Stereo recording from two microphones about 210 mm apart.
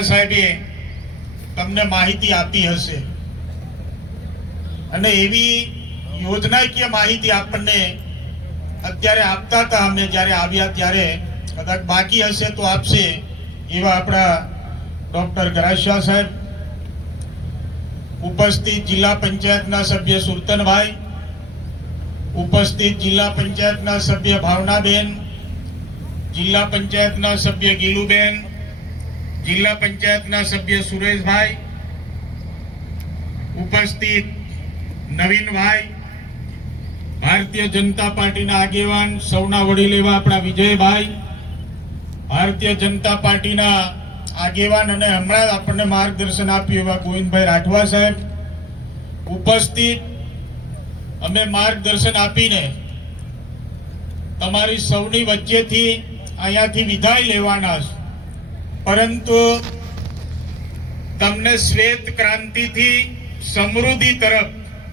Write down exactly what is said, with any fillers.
સાહેબે તમને માહિતી આપી હશે અને એવી યોજનાકીય માહિતી આપણને અત્યારે આપતા હતા અમે જ્યારે આવ્યા ત્યારે કદાચ બાકી હશે તો આપશે એવા આપણા ડોક્ટર ગરાસિયા સાહેબ, ઉપસ્થિત જિલ્લા પંચાયતના સભ્ય સુરતનભાઈ, ઉપસ્થિત જિલ્લા પંચાયતના સભ્ય ભાવનાબેન, જિલ્લા પંચાયતના સભ્ય ગીલુબેન, જિલ્લા પંચાયતના સભ્ય સુરેશભાઈ, ઉપસ્થિત નવીનભાઈ, ભારતીય જનતા પાર્ટીના આગેવાન સૌના વડીલ એવા આપણા વિજયભાઈ, ભારતીય જનતા પાર્ટીના આગેવાન અને હમણાં આપણને માર્ગદર્શન આપ્યું એવા ગોવિંદભાઈ રાઠવા સાહેબ, ઉપસ્થિત અમે માર્ગદર્શન આપીને તમારી સૌની વચ્ચેથી અહીંયાથી વિદાય લેવાના છે, પરંતુ તમને શ્વેત ક્રાંતિથી સમૃદ્ધિ તરફ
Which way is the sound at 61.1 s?
45° left (ahead or behind).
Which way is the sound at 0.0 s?
25° left (ahead or behind).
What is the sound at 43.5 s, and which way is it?
A man's voice, 25° left (ahead or behind).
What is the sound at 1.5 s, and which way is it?
Speech, 25° left (ahead or behind).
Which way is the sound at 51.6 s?
20° left (ahead or behind).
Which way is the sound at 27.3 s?
25° left (ahead or behind).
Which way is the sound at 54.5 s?
25° left (ahead or behind).